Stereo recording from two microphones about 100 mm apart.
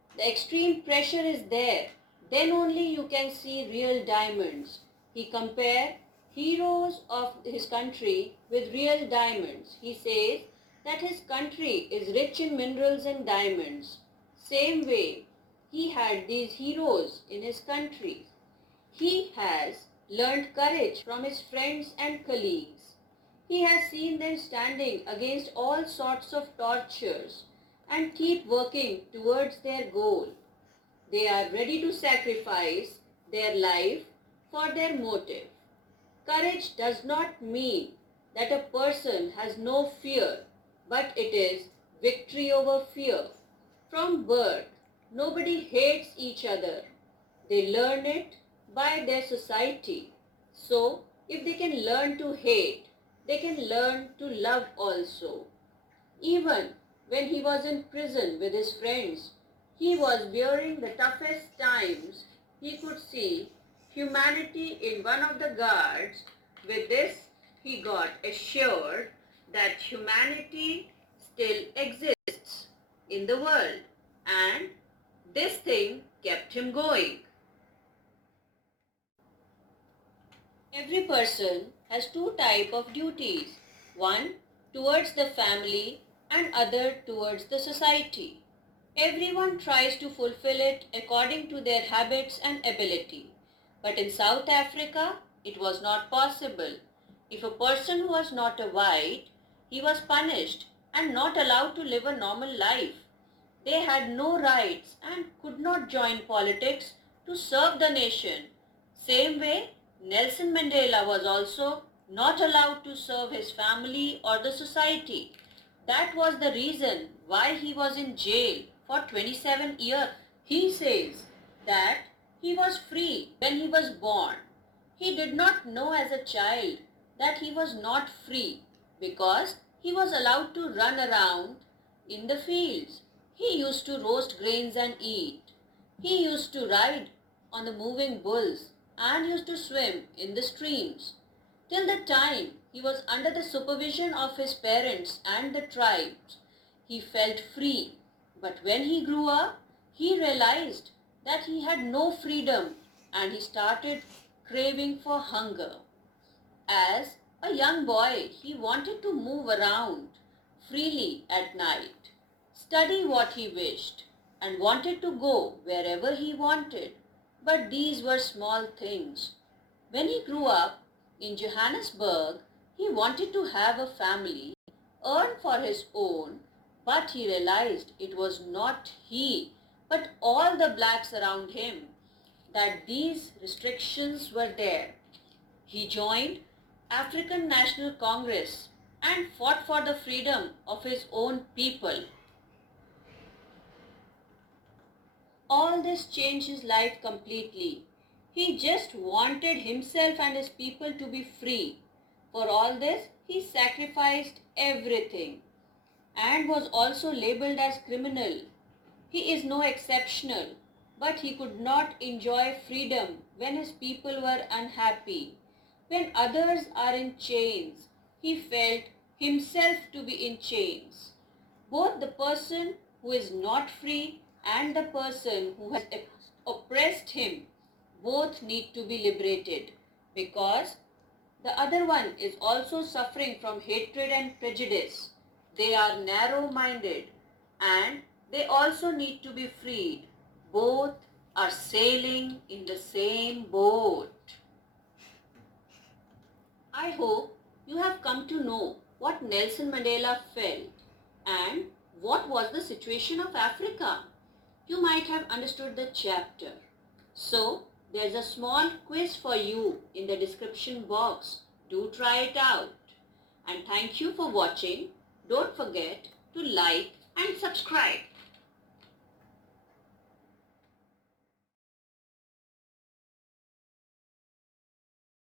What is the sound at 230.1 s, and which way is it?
Speech, 65° left (ahead or behind).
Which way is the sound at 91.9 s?
55° left (ahead or behind).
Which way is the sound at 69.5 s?
50° left (ahead or behind).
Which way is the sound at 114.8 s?
55° left (ahead or behind).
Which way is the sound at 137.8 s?
55° left (ahead or behind).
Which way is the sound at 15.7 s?
45° left (ahead or behind).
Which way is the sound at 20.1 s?
40° left (ahead or behind).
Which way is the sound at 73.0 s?
45° left (ahead or behind).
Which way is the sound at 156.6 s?
55° left (ahead or behind).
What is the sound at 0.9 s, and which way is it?
A woman's voice, 45° left (ahead or behind).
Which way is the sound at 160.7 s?
55° left (ahead or behind).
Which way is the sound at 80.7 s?
50° left (ahead or behind).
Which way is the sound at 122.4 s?
60° left (ahead or behind).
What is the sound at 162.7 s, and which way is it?
A woman's voice, 60° left (ahead or behind).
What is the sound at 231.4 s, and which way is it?
A woman's voice, 45° left (ahead or behind).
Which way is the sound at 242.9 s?
40° left (ahead or behind).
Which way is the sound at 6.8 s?
40° left (ahead or behind).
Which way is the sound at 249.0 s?
45° left (ahead or behind).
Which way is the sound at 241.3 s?
40° left (ahead or behind).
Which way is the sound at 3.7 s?
40° left (ahead or behind).